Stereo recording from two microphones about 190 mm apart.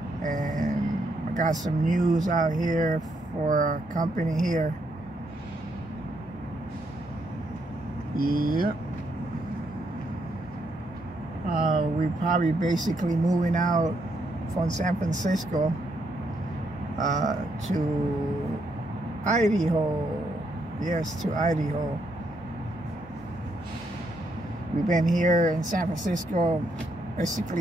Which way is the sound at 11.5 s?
45° right (ahead or behind).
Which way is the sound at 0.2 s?
40° right (ahead or behind).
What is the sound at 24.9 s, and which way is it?
Speech, 40° right (ahead or behind).